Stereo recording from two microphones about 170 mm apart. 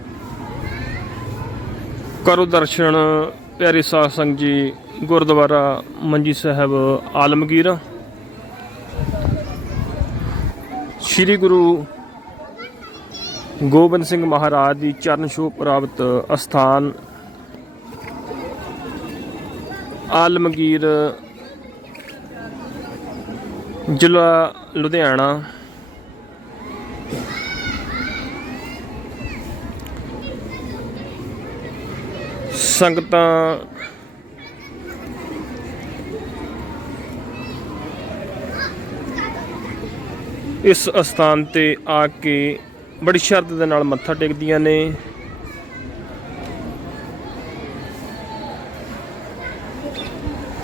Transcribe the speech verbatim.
ਕਰੋ ਦਰਸ਼ਨ ਪਿਆਰੀ ਸਾਧ ਸੰਗਤ ਜੀ ਗੁਰਦੁਆਰਾ ਮੰਜੀ ਸਾਹਿਬ ਆਲਮਗੀਰ। ਸ਼੍ਰੀ ਗੁਰੂ ਗੋਬਿੰਦ ਸਿੰਘ ਮਹਾਰਾਜ ਦੀ ਚਰਨ ਛੋਹ ਪ੍ਰਾਪਤ ਅਸਥਾਨ ਆਲਮਗੀਰ, ਜ਼ਿਲ੍ਹਾ ਲੁਧਿਆਣਾ। ਸੰਗਤਾਂ ਇਸ ਅਸਥਾਨ ਤੇ ਆ ਕੇ ਬੜੀ ਸ਼ਰਧਾ ਦੇ ਨਾਲ ਮੱਥਾ ਟੇਕਦੀਆਂ ਨੇ।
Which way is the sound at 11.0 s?
25° left (ahead or behind).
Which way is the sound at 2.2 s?
25° left (ahead or behind).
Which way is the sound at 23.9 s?
25° left (ahead or behind).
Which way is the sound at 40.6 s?
10° left (ahead or behind).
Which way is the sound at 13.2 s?
20° left (ahead or behind).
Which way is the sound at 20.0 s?
20° left (ahead or behind).